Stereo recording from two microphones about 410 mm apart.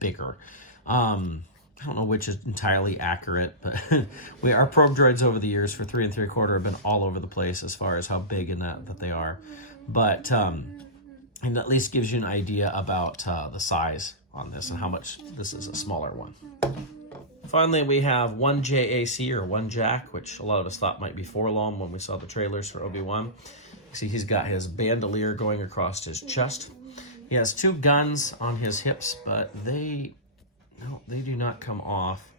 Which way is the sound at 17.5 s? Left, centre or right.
Centre.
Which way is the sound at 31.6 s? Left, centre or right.
Centre.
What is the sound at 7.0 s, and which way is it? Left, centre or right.
Speech, centre.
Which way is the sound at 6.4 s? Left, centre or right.
Left.